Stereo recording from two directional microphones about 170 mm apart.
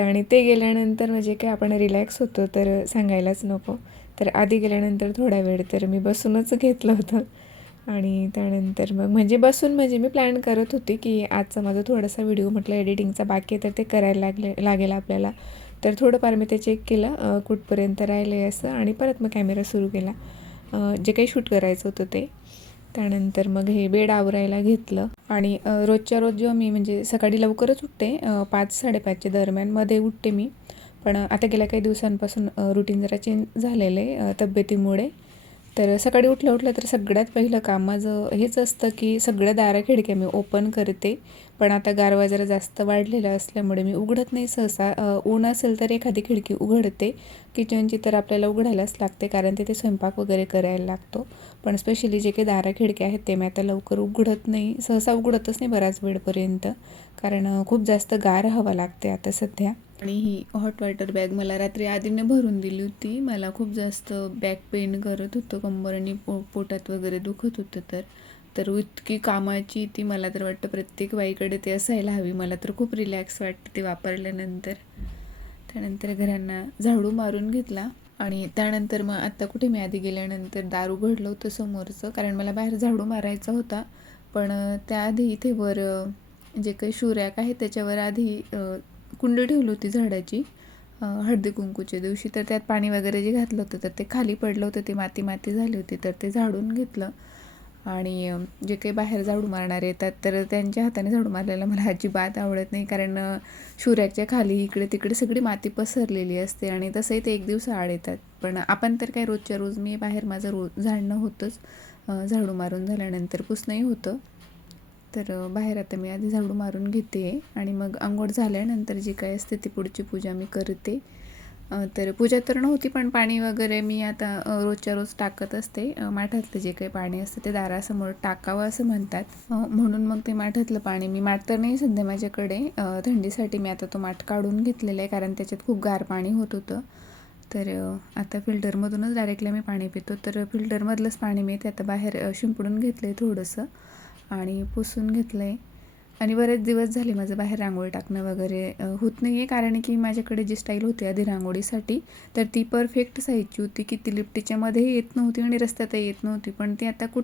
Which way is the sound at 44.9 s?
35° left (ahead or behind).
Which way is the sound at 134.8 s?
20° left (ahead or behind).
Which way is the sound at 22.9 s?
35° left (ahead or behind).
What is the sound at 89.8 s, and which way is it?
A woman's voice, 25° left (ahead or behind).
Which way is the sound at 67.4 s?
30° left (ahead or behind).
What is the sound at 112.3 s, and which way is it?
Speech, 20° left (ahead or behind).